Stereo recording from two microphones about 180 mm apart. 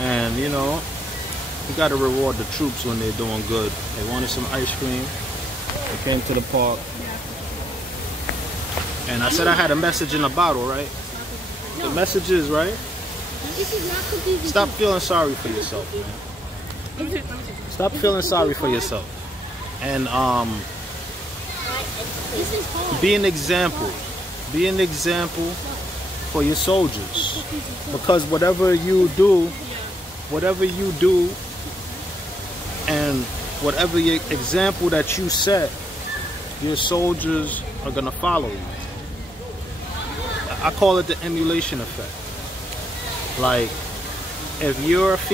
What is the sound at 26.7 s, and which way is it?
A man's voice, 30° left (ahead or behind).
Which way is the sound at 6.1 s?
20° right (ahead or behind).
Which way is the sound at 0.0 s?
5° left (ahead or behind).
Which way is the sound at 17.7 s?
15° left (ahead or behind).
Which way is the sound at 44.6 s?
Centre (ahead or behind).